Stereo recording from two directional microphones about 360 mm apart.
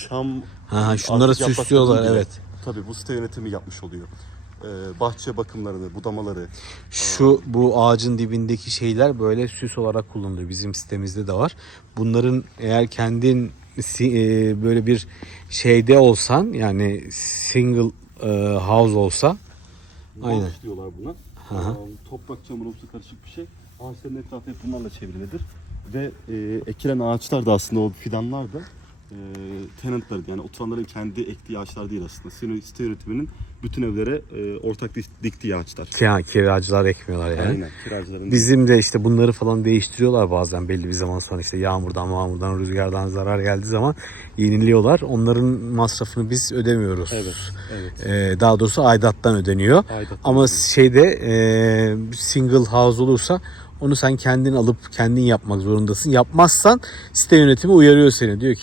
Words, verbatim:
Şam ha, şunları süslüyorlar evet. Tabii bu site yönetimi yapmış oluyor. Ee, bahçe bakımlarını, budamaları. Şu aa, bu ağacın dibindeki şeyler böyle süs olarak kullanılıyor. Bizim sitemizde de var. Bunların eğer kendin e, böyle bir şeyde olsan yani single e, house olsa aynen. diyorlar buna. Aa, toprak çamurumsu karışık bir şey. Ağaçların etrafı hep bunlarla çevrilidir. Ve e, ekilen ağaçlar da aslında o fidanlar da e, tenantlar yani oturanların kendi ektiği ağaçlar değil aslında. Site yönetiminin bütün evlere e, ortak diktiği ağaçlar. Ya, kiracılar ekmiyorlar yani. Aynen, kiracıların bizim de işte bunları falan değiştiriyorlar bazen belli bir zaman sonra işte yağmurdan, mağmurdan, rüzgardan zarar geldiği zaman yeniliyorlar. Onların masrafını biz ödemiyoruz. Evet, evet. Ee, daha doğrusu aidattan ödeniyor. Aidattan Ama ödeniyor. şeyde e, single house olursa onu sen kendin alıp kendin yapmak zorundasın. Yapmazsan site yönetimi uyarıyor seni. Diyor ki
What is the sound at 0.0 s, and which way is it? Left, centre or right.
Speech, centre.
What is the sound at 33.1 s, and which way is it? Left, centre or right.
Speech, left.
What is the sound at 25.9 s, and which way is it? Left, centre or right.
Speech, centre.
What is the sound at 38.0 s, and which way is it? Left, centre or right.
Speech, left.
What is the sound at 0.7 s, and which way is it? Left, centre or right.
Speech, centre.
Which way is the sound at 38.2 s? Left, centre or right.
Centre.